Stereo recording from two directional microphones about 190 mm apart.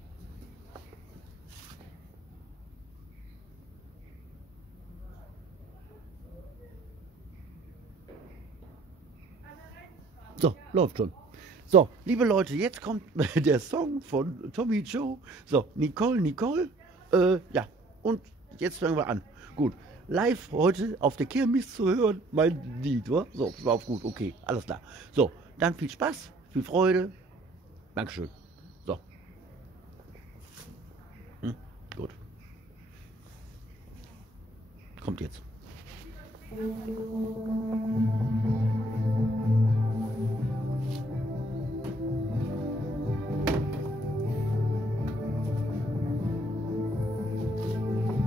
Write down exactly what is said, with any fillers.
So, läuft schon. So, liebe Leute, jetzt kommt der Song von Tommy Joe. So, Nicole, Nicole. Äh, ja, und jetzt fangen wir an. Gut, live heute auf der Kirmes zu hören, mein Lied, oder? So, war auch gut, okay, alles klar. So, dann viel Spaß, viel Freude. Dankeschön. So. Hm, gut. Kommt jetzt.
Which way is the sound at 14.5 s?
Centre (ahead or behind).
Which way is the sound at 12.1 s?
Centre (ahead or behind).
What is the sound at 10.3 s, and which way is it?
Speech, 30° right (ahead or behind).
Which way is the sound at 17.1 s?
Centre (ahead or behind).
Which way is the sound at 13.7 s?
20° right (ahead or behind).